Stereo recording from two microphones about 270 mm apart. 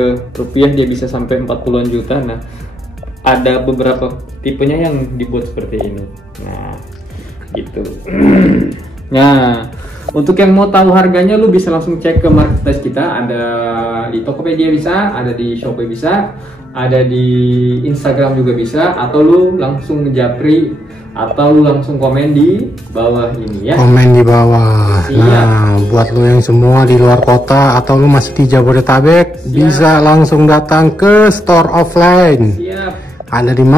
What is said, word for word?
rupiah dia bisa sampai empat puluhan juta. Nah, ada beberapa tipenya yang dibuat seperti ini. Nah, gitu. Nah, untuk yang mau tahu harganya, lu bisa langsung cek ke marketplace kita. Ada di Tokopedia bisa, ada di Shopee bisa, ada di Instagram juga bisa, atau lu langsung ngejapri, atau lu langsung komen di bawah ini ya. Komen di bawah. Siap. Nah, buat lu yang semua di luar kota atau lu masih di Jabodetabek, siap, bisa langsung datang ke store offline. Siap. Ada di mana?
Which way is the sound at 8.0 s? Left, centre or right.
Left.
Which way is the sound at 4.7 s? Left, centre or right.
Left.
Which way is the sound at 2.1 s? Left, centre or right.
Left.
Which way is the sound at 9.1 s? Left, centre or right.
Centre.